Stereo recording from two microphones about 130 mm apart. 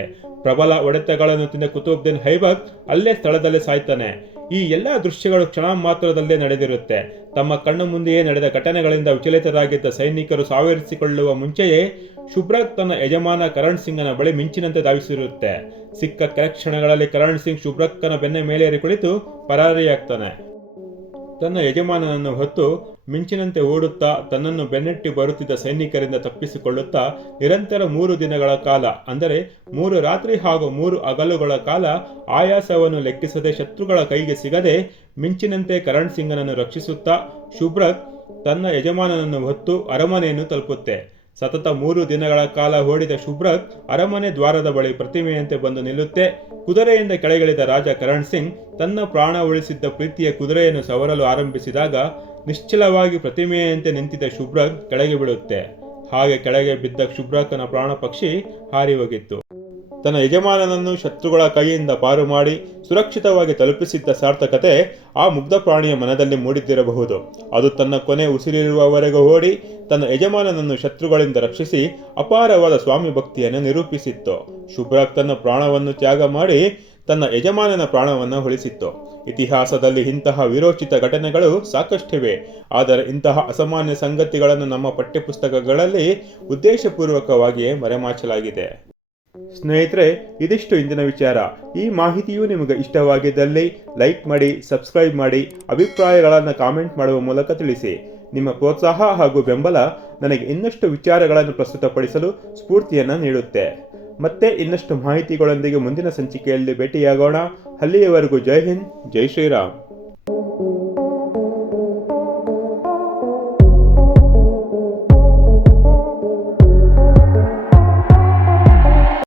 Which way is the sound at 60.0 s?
35° right (ahead or behind).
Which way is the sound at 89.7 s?
25° right (ahead or behind).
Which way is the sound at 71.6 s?
40° right (ahead or behind).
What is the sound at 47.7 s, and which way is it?
Speech, 45° right (ahead or behind).